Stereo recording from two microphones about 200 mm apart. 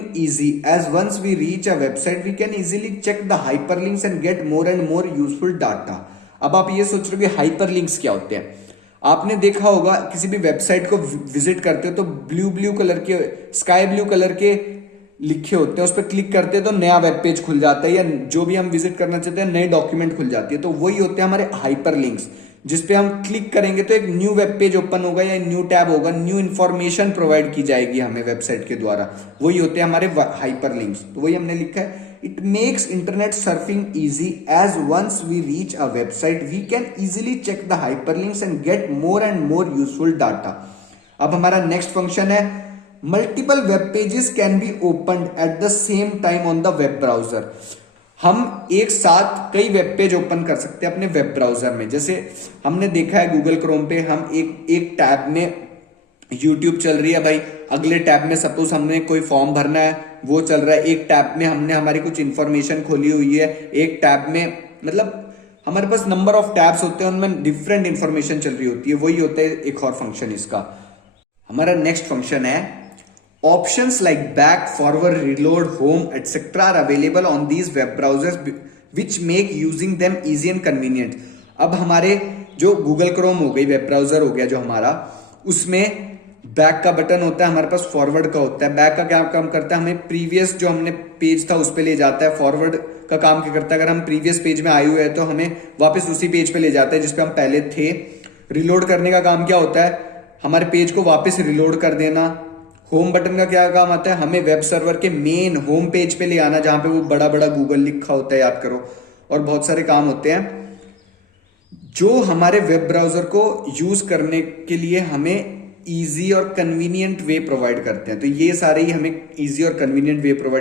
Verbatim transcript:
easy, as once we reach a website we can easily check the hyperlinks and get more and more useful data. अब आप ये सोच रहे हो कि हाइपरलिंक्स क्या होते हैं. आपने देखा होगा किसी भी वेबसाइट को विजिट करते हो तो ब्लू ब्लू कलर के, स्काई ब्लू कलर के लिखे होते हैं, उस पर क्लिक करते हैं तो नया वेब पेज खुल जाता है, या जो भी हम विजिट करना चाहते हैं नए डॉक्यूमेंट खुल जाती है. तो वही होते हैं हमारे हाइपरलिंक्स, जिसपे हम क्लिक करेंगे तो एक न्यू वेब पेज ओपन होगा या न्यू टैब होगा, न्यू इंफॉर्मेशन प्रोवाइड की जाएगी हमें वेबसाइट के द्वारा. वही होते हैं हमारे हाइपरलिंक्स. तो वही हमने लिखा है, it makes internet surfing easy, as once we reach a website we can easily check the hyperlinks and get more and more useful data. अब हमारा नेक्स्ट फंक्शन है, multiple web pages can be opened at the same time on the web browser. हम एक साथ कई web page open कर सकते हैं अपने वेब ब्राउजर में. जैसे हमने देखा है गूगल क्रोम पे हम एक एक टैब में यूट्यूब चल रही है भाई, अगले टैब में सपोज हमने कोई फॉर्म भरना है वो चल रहा है, एक टैब में हमने हमारी कुछ इंफॉर्मेशन खोली हुई है, एक टैब में मतलब हमारे पास नंबर ऑफ टैब्स होते हैं, उनमें डिफरेंट इंफॉर्मेशन चल रही होती है. वही होता है एक और फंक्शन इसका. हमारा नेक्स्ट फंक्शन है, options like back, forward, reload, home, et cetera are available on these web browsers which make using them easy and convenient. अब हमारे जो गूगल क्रोम हो गई, वेब ब्राउजर हो गया जो हमारा, उसमें बैक का बटन होता है, हमारे पास फॉरवर्ड का होता है. बैक का क्या काम करता है, हमें प्रीवियस जो हमने पेज था उस पर ले जाता है. फॉरवर्ड का काम क्या करता है, अगर हम प्रीवियस पेज में आए हुए हैं तो हमें वापस उसी पेज पे ले जाता है जिसपे हम पहले थे. रिलोड करने का काम क्या होता है, हमारे पेज को वापस रिलोड कर देना. होम बटन का क्या काम आता है, हमें वेब सर्वर के मेन होम पेज पे ले आना जहां पे वो बड़ा बड़ा गूगल लिखा होता है, याद करो. और बहुत सारे काम होते हैं जो हमारे वेब ब्राउजर को यूज करने के लिए हमें इजी और कन्वीनियंट वे प्रोवाइड करते हैं. तो ये सारे ही हमें इजी और कन्वीनियंट वे प्रोवाइड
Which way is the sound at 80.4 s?
50° right (ahead or behind).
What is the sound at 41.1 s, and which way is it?
A man's voice, 30° right (ahead or behind).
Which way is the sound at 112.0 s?
45° right (ahead or behind).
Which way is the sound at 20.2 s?
40° right (ahead or behind).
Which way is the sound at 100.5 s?
45° right (ahead or behind).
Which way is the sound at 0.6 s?
35° right (ahead or behind).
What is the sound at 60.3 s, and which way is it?
A man's voice, 35° right (ahead or behind).